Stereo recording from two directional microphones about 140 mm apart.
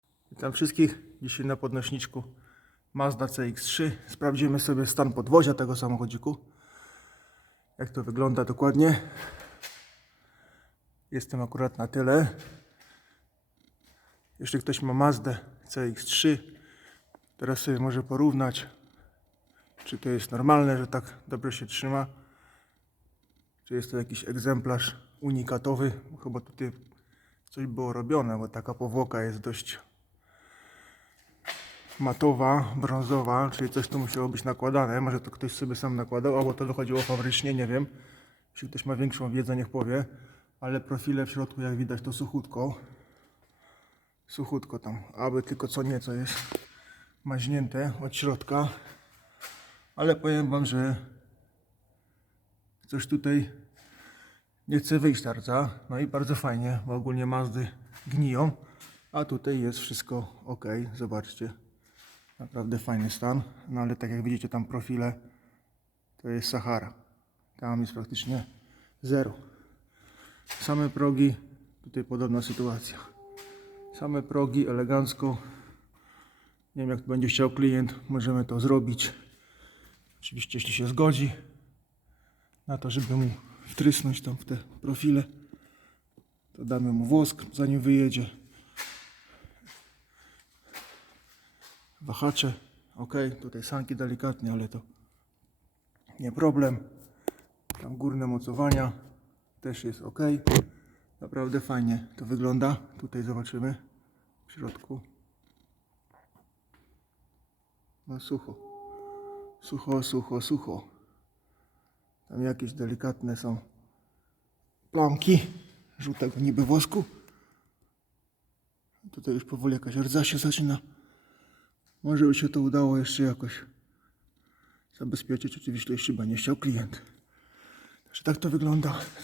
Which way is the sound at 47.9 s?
55° right (ahead or behind).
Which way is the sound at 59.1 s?
30° right (ahead or behind).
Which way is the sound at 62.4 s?
40° right (ahead or behind).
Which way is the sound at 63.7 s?
10° right (ahead or behind).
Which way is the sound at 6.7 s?
20° right (ahead or behind).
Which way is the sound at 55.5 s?
25° right (ahead or behind).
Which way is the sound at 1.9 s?
10° left (ahead or behind).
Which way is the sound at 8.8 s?
25° right (ahead or behind).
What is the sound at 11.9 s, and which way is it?
A man's voice, 20° right (ahead or behind).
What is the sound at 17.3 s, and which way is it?
Speech, 5° right (ahead or behind).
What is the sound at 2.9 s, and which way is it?
A man's voice, centre (ahead or behind).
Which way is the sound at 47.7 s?
30° right (ahead or behind).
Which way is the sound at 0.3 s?
15° right (ahead or behind).